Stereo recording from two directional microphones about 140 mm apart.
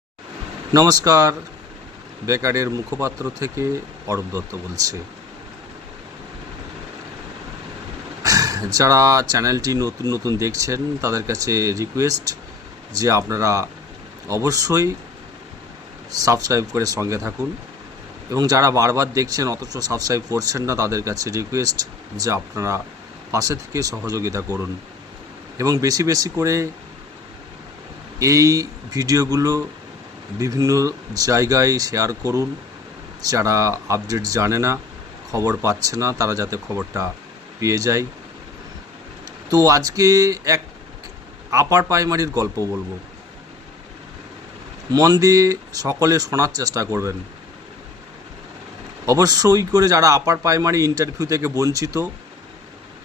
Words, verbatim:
নমস্কার, বেকারের মুখপাত্র থেকে অরূপ দত্ত বলছি। যারা চ্যানেলটি নতুন নতুন দেখছেন তাদের কাছে রিকোয়েস্ট যে আপনারা অবশ্যই সাবস্ক্রাইব করে সঙ্গে থাকুন, এবং যারা বারবার দেখছেন অথচ সাবস্ক্রাইব করছেন না তাদের কাছে রিকোয়েস্ট যে আপনারা পাশে থেকে সহযোগিতা করুন এবং বেশি বেশি করে এই ভিডিওগুলো বিভিন্ন জায়গায় শেয়ার করুন। যারা আপডেট জানে না, খবর পাচ্ছে না, তারা যাতে খবরটা পেয়ে যায়। তো আজকে এক আপার প্রাইমারির গল্প বলবো, মন দিয়ে সকলে শোনার চেষ্টা করবেন। অবশ্যই করে যারা আপার প্রাইমারি ইন্টারভিউ থেকে বঞ্চিত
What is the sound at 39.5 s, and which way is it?
Speech, 25° right (ahead or behind).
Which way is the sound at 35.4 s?
20° right (ahead or behind).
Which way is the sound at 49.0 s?
25° right (ahead or behind).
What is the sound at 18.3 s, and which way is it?
Speech, 25° right (ahead or behind).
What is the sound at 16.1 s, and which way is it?
Speech, 25° right (ahead or behind).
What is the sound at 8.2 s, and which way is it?
Speech, 25° right (ahead or behind).